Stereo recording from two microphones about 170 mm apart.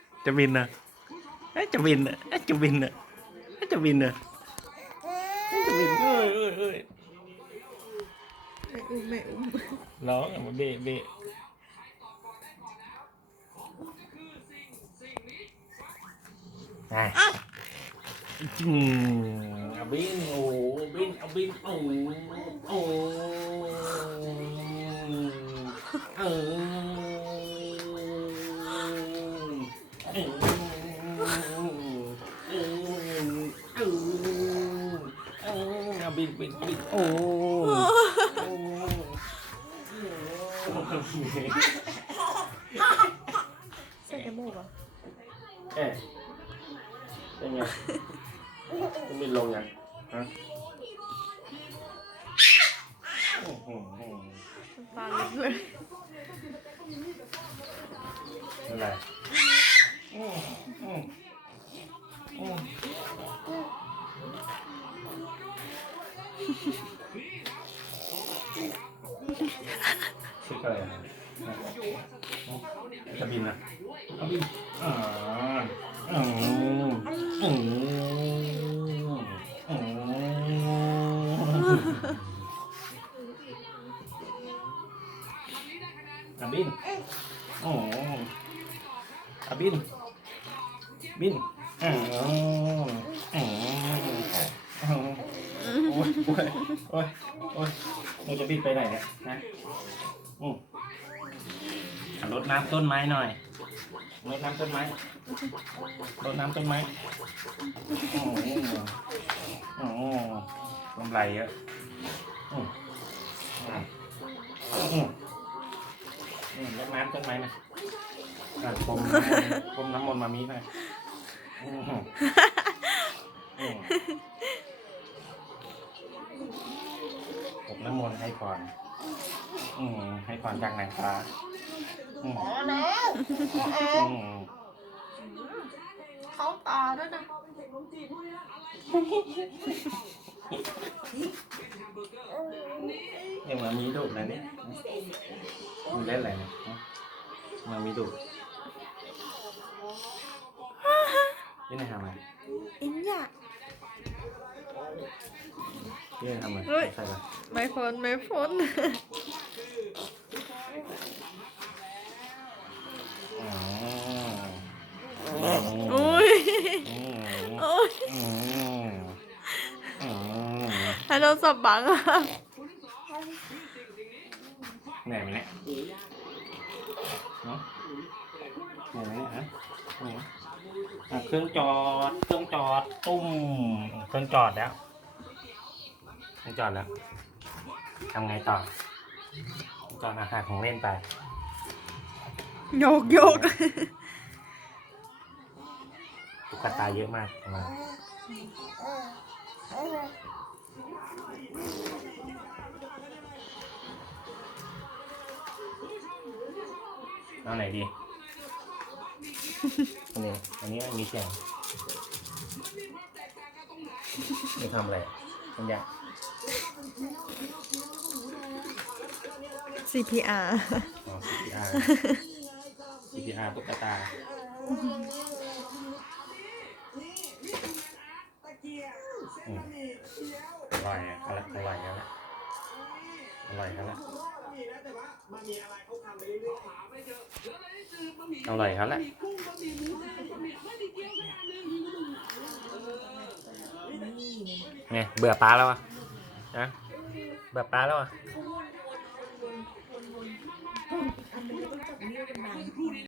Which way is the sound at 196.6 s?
20° left (ahead or behind).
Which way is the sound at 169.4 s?
Centre (ahead or behind).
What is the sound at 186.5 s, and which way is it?
Speech, centre (ahead or behind).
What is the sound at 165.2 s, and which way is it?
Zipper, 10° right (ahead or behind).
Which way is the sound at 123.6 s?
5° right (ahead or behind).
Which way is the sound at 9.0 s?
75° right (ahead or behind).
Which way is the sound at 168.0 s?
15° right (ahead or behind).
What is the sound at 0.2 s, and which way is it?
Speech, 5° right (ahead or behind).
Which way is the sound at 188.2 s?
15° left (ahead or behind).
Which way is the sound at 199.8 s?
15° right (ahead or behind).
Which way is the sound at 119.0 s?
5° right (ahead or behind).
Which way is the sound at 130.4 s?
5° right (ahead or behind).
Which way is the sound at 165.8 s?
Centre (ahead or behind).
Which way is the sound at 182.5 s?
Centre (ahead or behind).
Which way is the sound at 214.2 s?
10° left (ahead or behind).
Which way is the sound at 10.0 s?
35° left (ahead or behind).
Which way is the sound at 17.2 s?
Centre (ahead or behind).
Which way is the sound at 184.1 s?
5° right (ahead or behind).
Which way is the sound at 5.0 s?
5° right (ahead or behind).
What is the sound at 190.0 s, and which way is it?
Speech, 25° left (ahead or behind).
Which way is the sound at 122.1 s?
Centre (ahead or behind).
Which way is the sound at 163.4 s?
15° right (ahead or behind).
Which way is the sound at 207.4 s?
10° left (ahead or behind).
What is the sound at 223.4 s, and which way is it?
Speech, 50° left (ahead or behind).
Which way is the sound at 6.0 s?
30° right (ahead or behind).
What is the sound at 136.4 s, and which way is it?
A child's voice, 20° right (ahead or behind).